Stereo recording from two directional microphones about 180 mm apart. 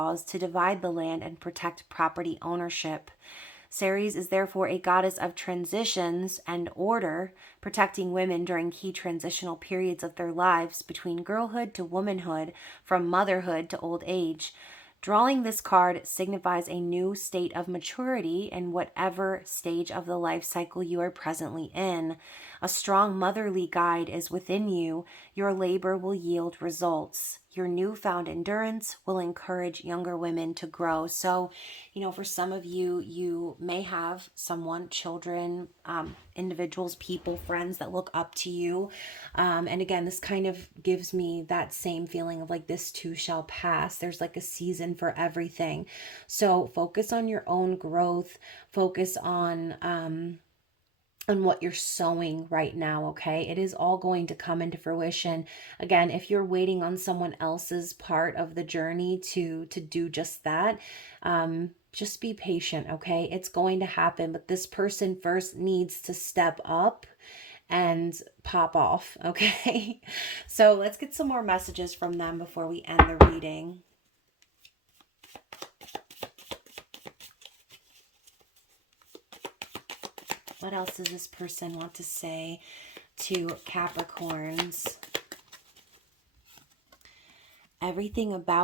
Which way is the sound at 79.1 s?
35° right (ahead or behind).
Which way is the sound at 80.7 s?
45° right (ahead or behind).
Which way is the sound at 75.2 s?
40° right (ahead or behind).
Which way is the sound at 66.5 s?
50° right (ahead or behind).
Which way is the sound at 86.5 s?
30° right (ahead or behind).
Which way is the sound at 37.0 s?
40° left (ahead or behind).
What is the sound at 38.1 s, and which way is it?
Speech, 40° right (ahead or behind).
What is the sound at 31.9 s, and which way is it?
Speech, 40° right (ahead or behind).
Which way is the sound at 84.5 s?
30° right (ahead or behind).